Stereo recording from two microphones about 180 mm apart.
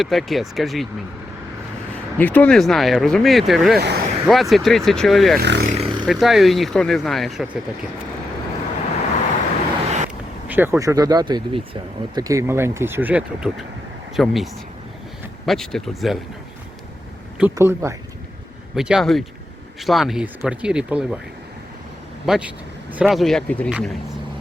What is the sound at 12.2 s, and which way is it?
Speech, 15° right (ahead or behind).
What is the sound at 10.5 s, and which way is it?
Speech, 10° right (ahead or behind).